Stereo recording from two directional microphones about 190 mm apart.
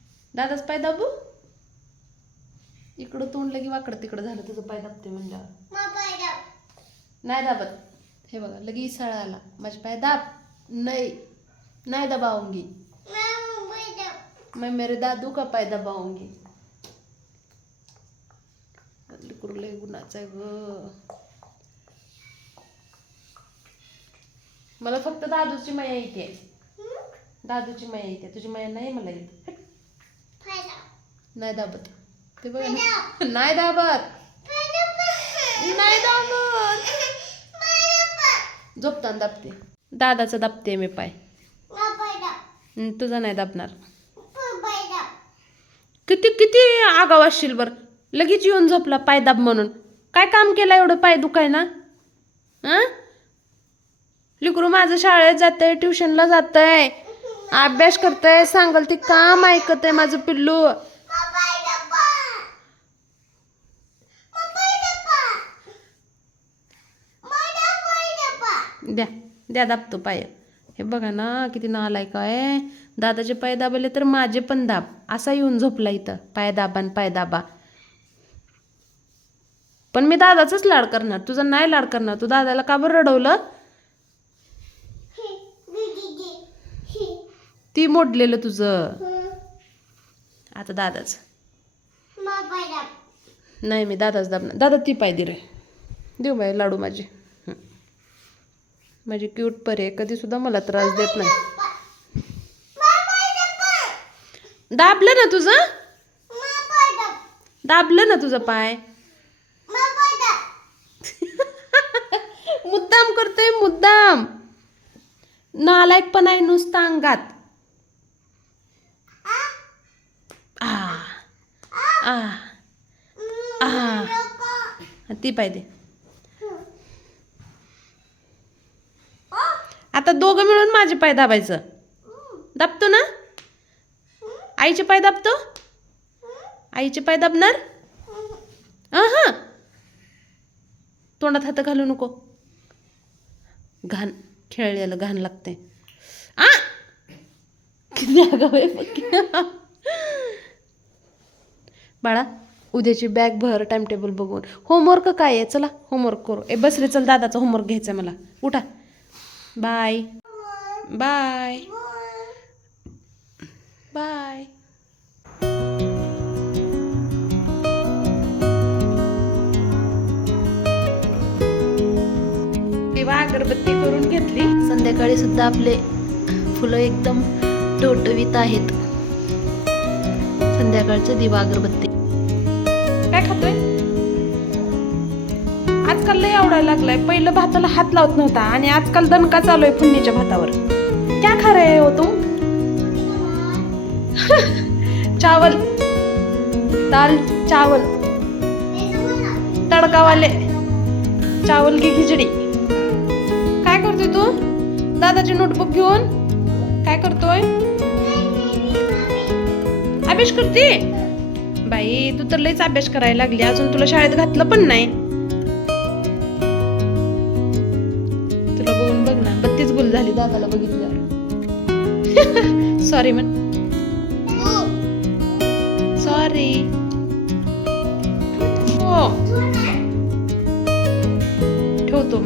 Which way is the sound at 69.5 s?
10° left (ahead or behind).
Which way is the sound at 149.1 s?
15° left (ahead or behind).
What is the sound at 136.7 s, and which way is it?
A woman's voice, centre (ahead or behind).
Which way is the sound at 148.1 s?
35° left (ahead or behind).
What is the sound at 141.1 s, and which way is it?
A woman's voice, 5° left (ahead or behind).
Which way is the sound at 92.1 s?
Centre (ahead or behind).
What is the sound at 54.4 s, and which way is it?
A woman's voice, 10° left (ahead or behind).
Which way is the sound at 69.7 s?
15° left (ahead or behind).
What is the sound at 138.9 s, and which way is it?
Speech, 10° left (ahead or behind).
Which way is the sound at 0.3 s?
5° right (ahead or behind).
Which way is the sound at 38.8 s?
20° right (ahead or behind).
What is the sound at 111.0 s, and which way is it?
Laughter, 15° left (ahead or behind).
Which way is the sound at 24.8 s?
15° right (ahead or behind).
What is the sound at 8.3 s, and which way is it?
A woman's voice, 25° right (ahead or behind).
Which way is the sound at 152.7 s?
20° left (ahead or behind).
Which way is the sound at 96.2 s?
20° left (ahead or behind).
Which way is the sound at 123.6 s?
10° left (ahead or behind).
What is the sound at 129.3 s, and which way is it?
A child's voice, centre (ahead or behind).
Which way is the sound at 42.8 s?
5° left (ahead or behind).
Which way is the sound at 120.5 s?
10° left (ahead or behind).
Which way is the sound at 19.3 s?
15° right (ahead or behind).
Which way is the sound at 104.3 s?
5° left (ahead or behind).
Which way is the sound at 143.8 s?
Centre (ahead or behind).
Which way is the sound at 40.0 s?
5° left (ahead or behind).